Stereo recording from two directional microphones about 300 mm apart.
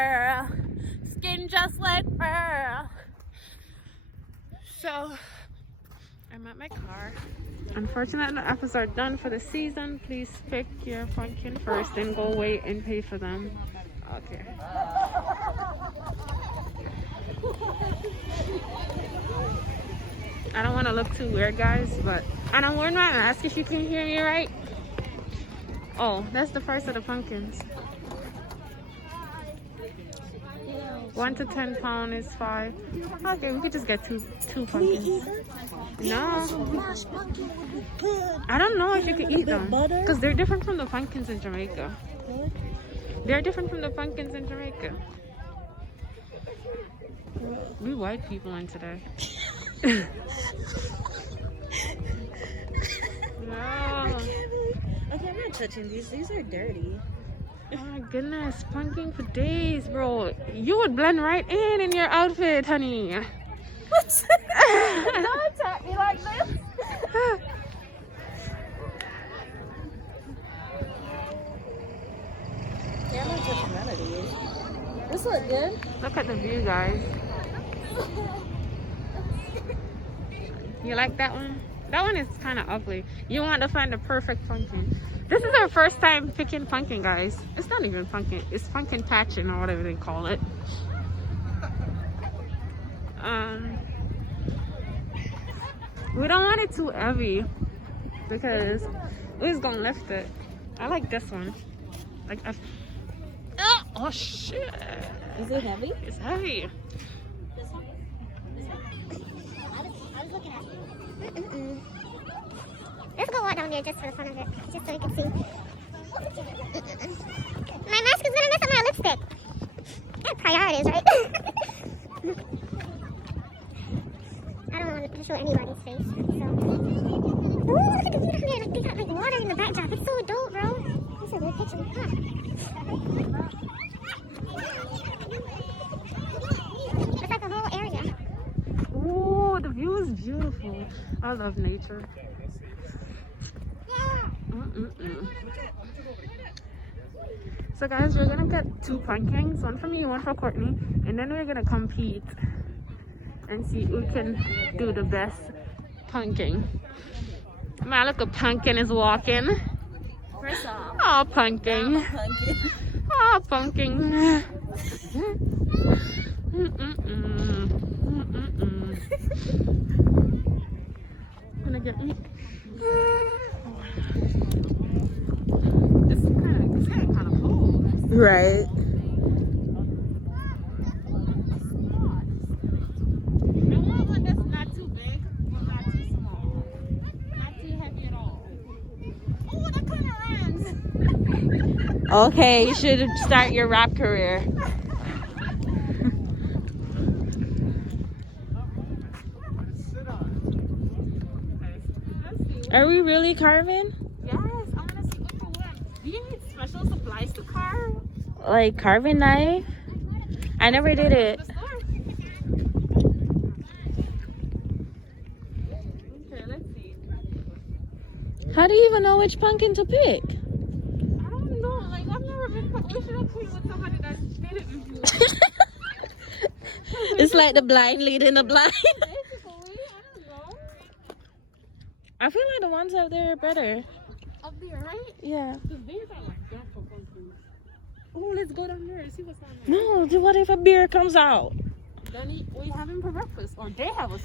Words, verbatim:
pearl, skin just like pearl. So I'm at my car. Unfortunately, the apples are done for the season. Please pick your pumpkin first and go wait and pay for them. Okay. I don't want to look too weird, guys, but and I'm wearing my mask if you can hear me right. Oh, that's the price of the pumpkins. One to ten pound is five. Okay, we could just get two two pumpkins. No. I don't know if you can eat them because they're different from the pumpkins in Jamaica. They're different from the pumpkins in Jamaica. We white people in today. No. Okay, I'm not touching these. These are dirty. Oh my goodness, pumpkin for days, bro. You would blend right in in your outfit, honey. What? Don't attack me like this. Yeah, I'm not touching none of these. This look good. Look at the view, guys. You like that one? That one is kind of ugly. You want to find the perfect pumpkin. This is our first time picking pumpkin, guys. It's not even pumpkin. It's pumpkin patching or whatever they call it. Um, we don't want it too heavy because we're just gonna lift it. I like this one. Like, I, oh, oh shit! Is it heavy? It's heavy. This one? This one? I was, I was looking at it. Mm-mm. Let's go walk down there just for the fun of it, just so you can see. My mask is gonna mess up my lipstick. That's priorities, right? I don't want to show anybody's face, so. Ooh, look at the view down there. Like, they got like water in the backdrop. It's so dope, bro. That's a good picture, huh? It's like a whole area. Ooh, the view is beautiful. I love nature. Mm-mm-mm. So guys, we're gonna get two pumpkins, one for me, one for Courtney, and then we're gonna compete and see who can do the best pumpkin. My little pumpkin is walking. First off, oh, pumpkin. pumpkin. Oh, pumpkin. Mm-mm-mm. Mm-mm-mm. Gonna get me. It's kind of, it's getting kind of cold. Right. I want one that's not too big, but not too small. Not too heavy at all. Oh, that kind of rhymes. Okay, you should start your rap career. Are we really carving? Yes, I want to see what for what. Do you need special supplies to carve? Like carving knife? I never did it. Okay, let's see. How do you even know which pumpkin to pick? I don't know. Like, I've never been professional with somebody that did it before. It's like the blind leading the blind. I feel like the ones up there are better. Up there, right? Yeah. Because these are like that for pumpkins. Oh, let's go down there and see what's on there. No, what if a bear comes out? Then we have him for breakfast, or they have us.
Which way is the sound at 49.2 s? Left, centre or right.
Centre.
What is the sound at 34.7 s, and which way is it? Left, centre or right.
Speech, right.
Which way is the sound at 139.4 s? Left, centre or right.
Centre.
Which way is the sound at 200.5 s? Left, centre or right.
Right.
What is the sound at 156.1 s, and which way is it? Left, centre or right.
Speech, centre.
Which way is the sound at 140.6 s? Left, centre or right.
Left.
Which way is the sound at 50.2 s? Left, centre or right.
Centre.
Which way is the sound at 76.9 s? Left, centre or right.
Left.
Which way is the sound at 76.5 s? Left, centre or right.
Centre.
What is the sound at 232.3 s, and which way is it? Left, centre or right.
Speech, left.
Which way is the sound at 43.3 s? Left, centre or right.
Centre.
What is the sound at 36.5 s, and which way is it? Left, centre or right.
Speech, centre.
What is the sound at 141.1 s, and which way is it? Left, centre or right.
Speech, centre.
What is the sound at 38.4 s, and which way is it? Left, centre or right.
A woman's voice, centre.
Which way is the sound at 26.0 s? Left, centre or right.
Centre.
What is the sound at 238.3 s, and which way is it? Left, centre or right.
Speech, left.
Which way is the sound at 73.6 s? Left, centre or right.
Right.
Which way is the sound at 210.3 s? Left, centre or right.
Centre.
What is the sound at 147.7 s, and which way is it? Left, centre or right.
Speech, centre.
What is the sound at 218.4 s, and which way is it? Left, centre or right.
Speech, centre.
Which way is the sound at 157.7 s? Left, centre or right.
Centre.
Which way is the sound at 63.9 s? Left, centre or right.
Centre.